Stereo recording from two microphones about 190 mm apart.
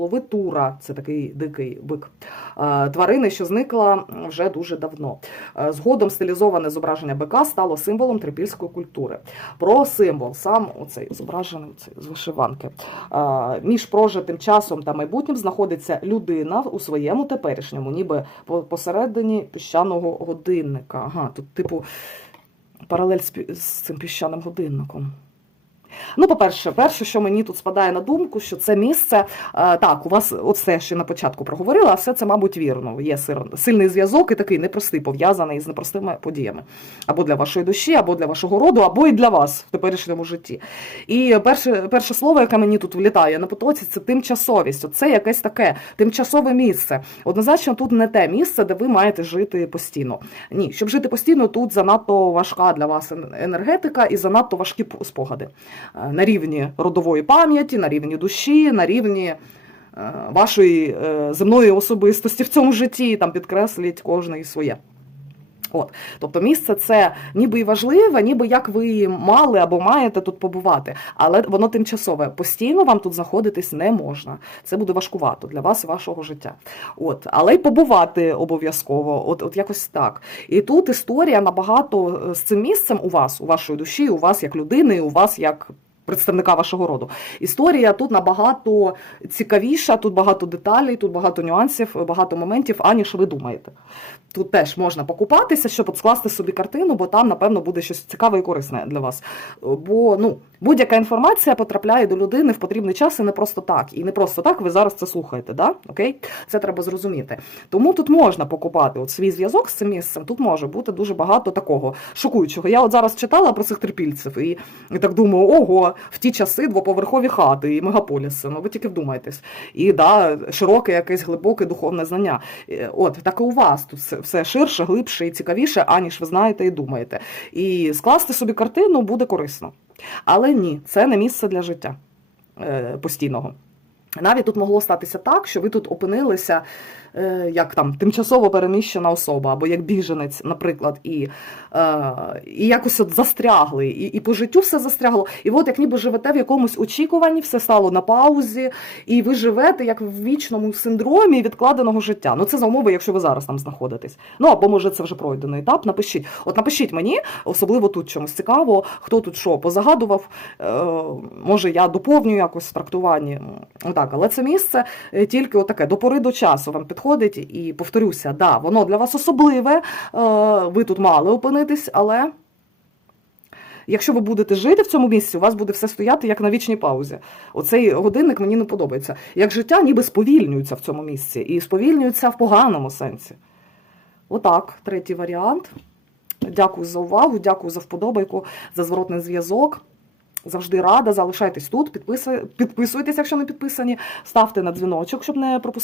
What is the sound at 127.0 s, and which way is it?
Speech, 55° left (ahead or behind).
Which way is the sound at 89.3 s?
50° left (ahead or behind).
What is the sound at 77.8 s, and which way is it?
Speech, 35° left (ahead or behind).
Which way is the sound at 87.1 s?
50° left (ahead or behind).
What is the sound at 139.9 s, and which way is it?
Speech, 30° left (ahead or behind).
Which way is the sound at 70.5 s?
50° left (ahead or behind).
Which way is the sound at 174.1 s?
45° left (ahead or behind).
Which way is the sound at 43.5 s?
55° left (ahead or behind).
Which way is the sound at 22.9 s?
40° left (ahead or behind).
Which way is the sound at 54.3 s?
40° left (ahead or behind).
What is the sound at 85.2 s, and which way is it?
Speech, 40° left (ahead or behind).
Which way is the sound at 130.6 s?
50° left (ahead or behind).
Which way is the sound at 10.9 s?
35° left (ahead or behind).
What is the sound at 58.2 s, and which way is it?
Speech, 30° left (ahead or behind).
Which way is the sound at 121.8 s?
40° left (ahead or behind).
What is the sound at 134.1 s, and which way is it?
Speech, 55° left (ahead or behind).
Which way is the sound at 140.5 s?
50° left (ahead or behind).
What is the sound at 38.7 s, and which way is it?
Speech, 40° left (ahead or behind).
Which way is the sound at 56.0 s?
60° left (ahead or behind).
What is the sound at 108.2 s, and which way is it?
Speech, 35° left (ahead or behind).